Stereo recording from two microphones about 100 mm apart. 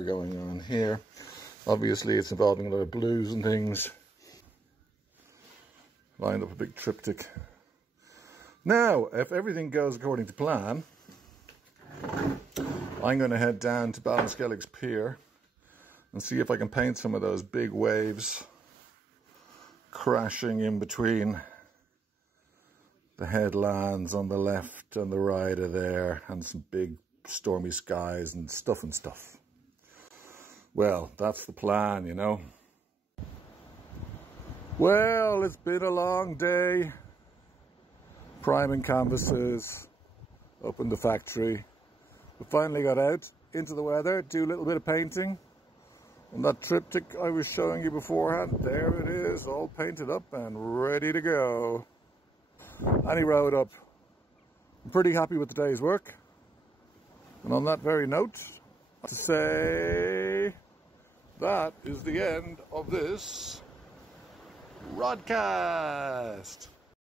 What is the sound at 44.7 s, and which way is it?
Speech, 30° left (ahead or behind).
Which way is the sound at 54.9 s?
25° left (ahead or behind).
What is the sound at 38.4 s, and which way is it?
Speech, 25° left (ahead or behind).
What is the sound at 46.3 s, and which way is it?
Speech, 25° left (ahead or behind).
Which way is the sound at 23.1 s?
20° right (ahead or behind).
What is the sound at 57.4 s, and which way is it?
Speech, 25° left (ahead or behind).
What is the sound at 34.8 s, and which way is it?
Speech, 20° left (ahead or behind).